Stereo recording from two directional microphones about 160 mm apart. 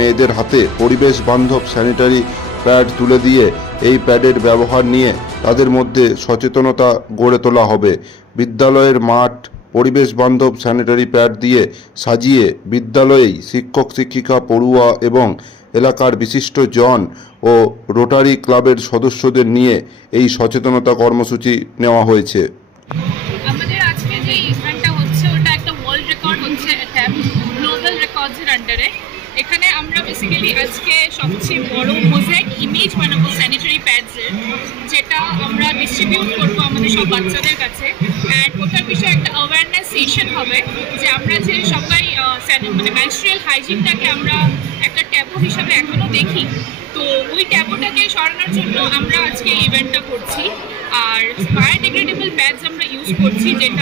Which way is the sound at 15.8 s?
35° left (ahead or behind).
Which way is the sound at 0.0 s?
30° left (ahead or behind).